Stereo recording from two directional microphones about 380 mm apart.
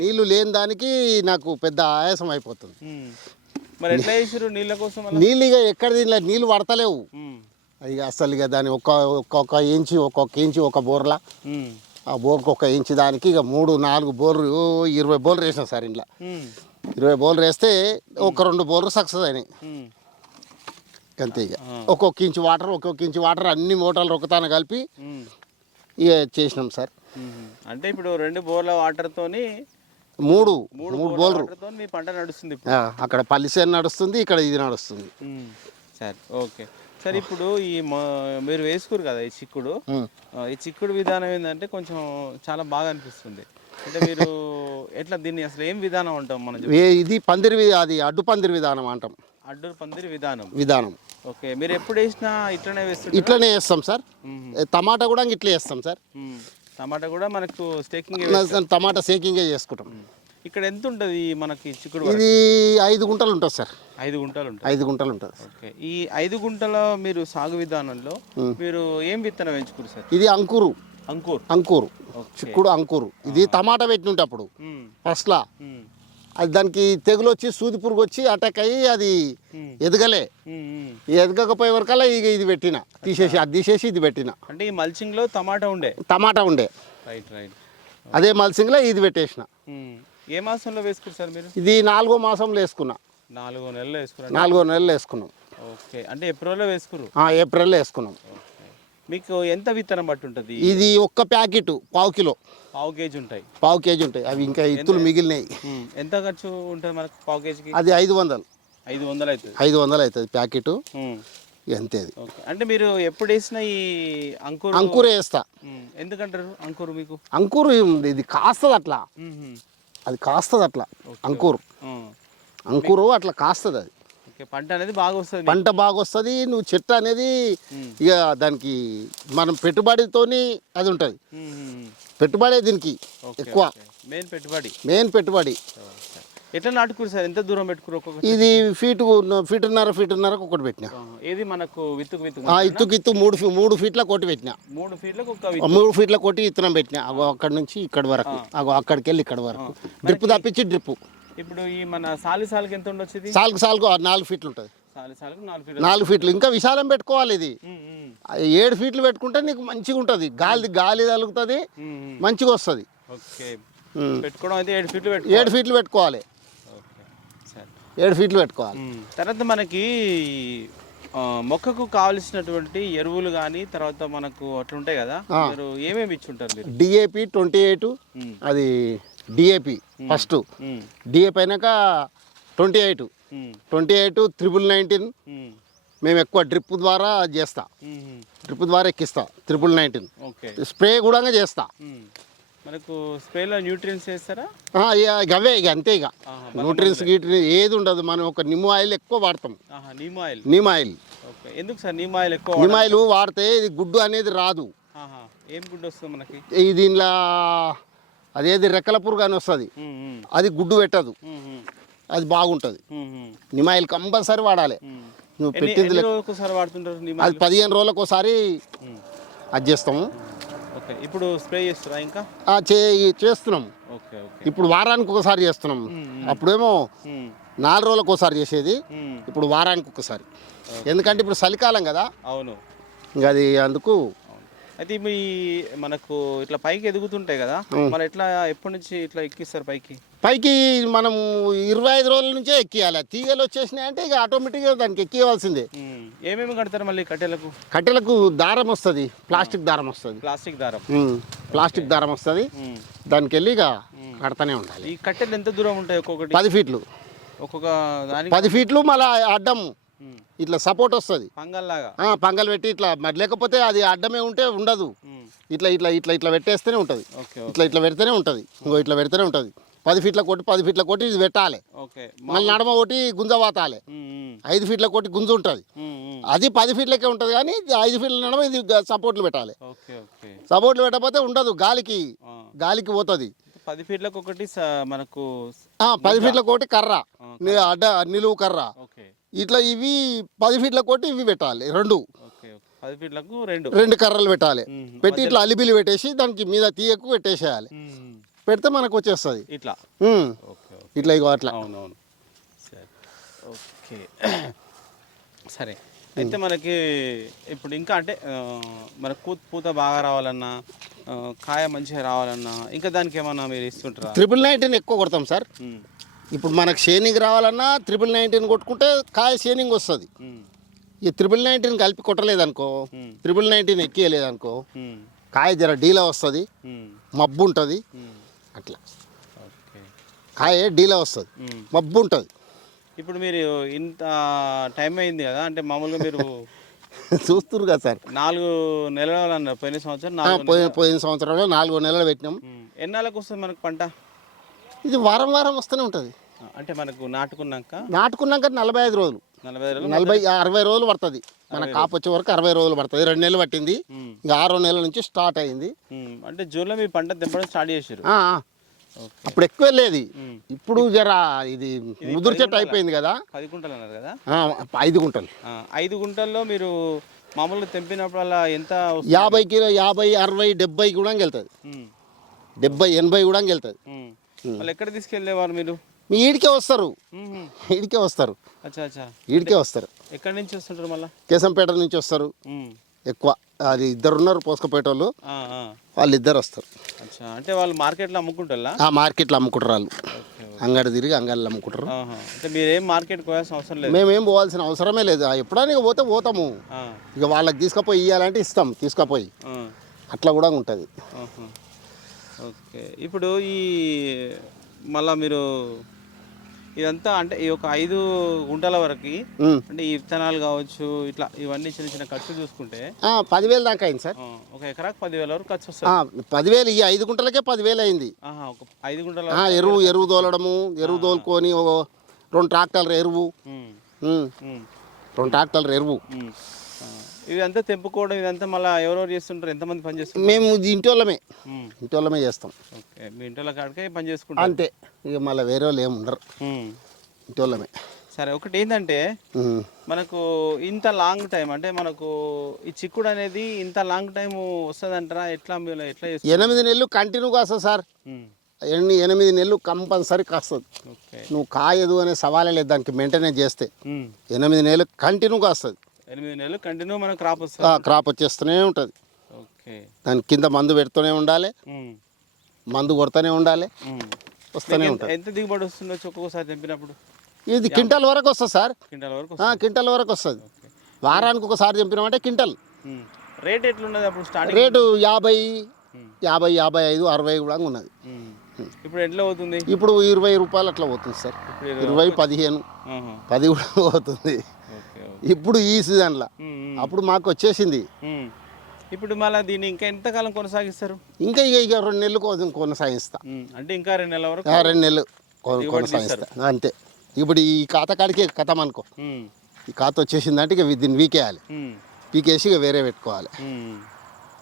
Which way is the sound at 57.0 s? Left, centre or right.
Centre.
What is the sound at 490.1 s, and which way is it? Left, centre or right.
A man's voice, centre.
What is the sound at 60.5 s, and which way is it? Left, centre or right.
Speech, centre.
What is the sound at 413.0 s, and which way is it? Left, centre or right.
Speech, centre.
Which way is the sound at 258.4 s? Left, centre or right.
Centre.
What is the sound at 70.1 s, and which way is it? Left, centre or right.
Speech, centre.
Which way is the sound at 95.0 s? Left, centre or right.
Centre.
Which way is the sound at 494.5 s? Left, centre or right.
Centre.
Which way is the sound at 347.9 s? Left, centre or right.
Centre.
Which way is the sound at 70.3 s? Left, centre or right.
Centre.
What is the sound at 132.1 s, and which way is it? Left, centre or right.
Speech, centre.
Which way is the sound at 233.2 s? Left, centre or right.
Centre.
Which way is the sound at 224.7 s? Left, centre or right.
Centre.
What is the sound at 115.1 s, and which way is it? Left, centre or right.
Speech, centre.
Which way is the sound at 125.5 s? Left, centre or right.
Centre.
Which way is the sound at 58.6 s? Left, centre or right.
Centre.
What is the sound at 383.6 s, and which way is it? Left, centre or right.
Speech, centre.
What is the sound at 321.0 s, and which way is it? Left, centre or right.
Speech, centre.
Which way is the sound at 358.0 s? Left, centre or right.
Centre.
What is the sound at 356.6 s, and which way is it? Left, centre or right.
Speech, centre.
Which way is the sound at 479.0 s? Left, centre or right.
Centre.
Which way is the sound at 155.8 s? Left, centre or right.
Centre.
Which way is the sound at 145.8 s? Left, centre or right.
Centre.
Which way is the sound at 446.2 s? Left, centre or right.
Centre.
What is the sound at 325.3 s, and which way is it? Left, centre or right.
Speech, centre.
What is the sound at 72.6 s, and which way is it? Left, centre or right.
Speech, centre.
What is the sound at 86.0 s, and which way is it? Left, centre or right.
Speech, centre.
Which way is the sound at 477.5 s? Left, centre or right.
Centre.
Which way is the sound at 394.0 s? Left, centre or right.
Centre.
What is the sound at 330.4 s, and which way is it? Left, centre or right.
Speech, centre.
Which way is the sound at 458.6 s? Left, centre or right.
Centre.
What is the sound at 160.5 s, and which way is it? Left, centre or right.
Speech, centre.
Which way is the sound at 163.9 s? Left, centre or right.
Centre.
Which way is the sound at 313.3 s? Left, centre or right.
Centre.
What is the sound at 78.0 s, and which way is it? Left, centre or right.
Speech, centre.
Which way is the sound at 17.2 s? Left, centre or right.
Centre.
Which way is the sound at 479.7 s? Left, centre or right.
Centre.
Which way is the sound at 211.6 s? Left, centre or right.
Centre.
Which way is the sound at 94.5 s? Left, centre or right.
Centre.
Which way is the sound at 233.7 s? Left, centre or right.
Centre.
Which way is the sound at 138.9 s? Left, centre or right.
Centre.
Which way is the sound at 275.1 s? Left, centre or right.
Centre.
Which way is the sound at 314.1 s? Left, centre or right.
Centre.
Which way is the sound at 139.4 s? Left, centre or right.
Centre.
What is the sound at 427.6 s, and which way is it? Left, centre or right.
Speech, centre.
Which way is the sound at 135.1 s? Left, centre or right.
Centre.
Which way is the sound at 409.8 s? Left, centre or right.
Centre.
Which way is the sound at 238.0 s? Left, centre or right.
Centre.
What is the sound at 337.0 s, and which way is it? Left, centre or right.
Speech, centre.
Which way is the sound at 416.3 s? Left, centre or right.
Centre.